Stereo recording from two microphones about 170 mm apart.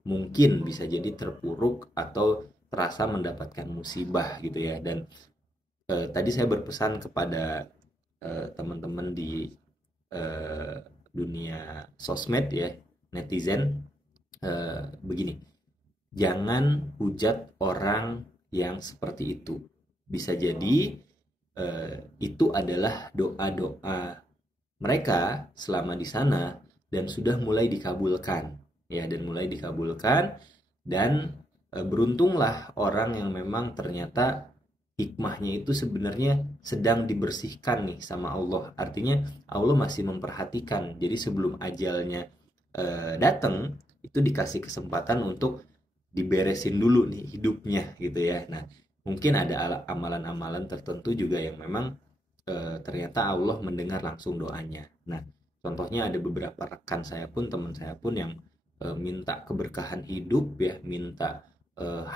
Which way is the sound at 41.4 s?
25° left (ahead or behind).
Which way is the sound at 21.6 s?
25° left (ahead or behind).